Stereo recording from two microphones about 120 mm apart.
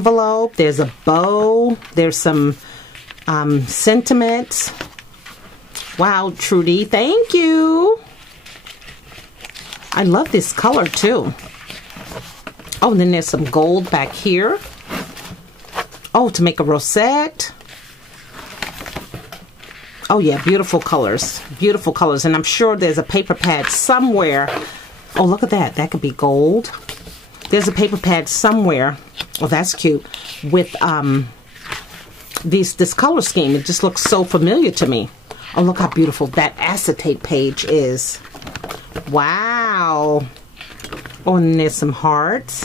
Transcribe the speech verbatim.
envelope. There's a bow. There's some um, sentiment. Wow, Trudy, thank you. I love this color too. Oh, and then there's some gold back here. Oh, to make a rosette. Oh yeah, beautiful colors. Beautiful colors. And I'm sure there's a paper pad somewhere. Oh, look at that. That could be gold. There's a paper pad somewhere. Oh, that's cute. With um, these this color scheme. It just looks so familiar to me. Oh, look how beautiful that acetate page is. Wow. Oh, and there's some hearts.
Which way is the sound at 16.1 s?
30° left (ahead or behind).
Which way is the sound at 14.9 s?
Centre (ahead or behind).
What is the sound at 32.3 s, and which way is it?
Speech, 30° left (ahead or behind).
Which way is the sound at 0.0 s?
30° left (ahead or behind).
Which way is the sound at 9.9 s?
30° left (ahead or behind).